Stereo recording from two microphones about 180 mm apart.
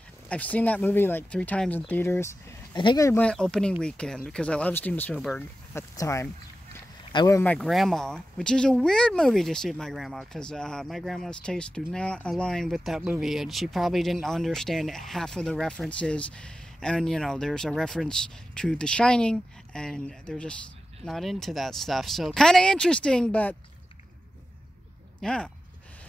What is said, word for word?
I've seen that movie like three times in theaters. I think I went opening weekend because I loved Steven Spielberg at the time. I went with my grandma, which is a weird movie to see with my grandma because uh, my grandma's tastes do not align with that movie, and she probably didn't understand half of the references. And, you know, there's a reference to The Shining, and they're just not into that stuff. So, kind of interesting, but, yeah.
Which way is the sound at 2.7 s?
25° left (ahead or behind).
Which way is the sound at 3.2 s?
5° left (ahead or behind).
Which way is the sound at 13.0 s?
Centre (ahead or behind).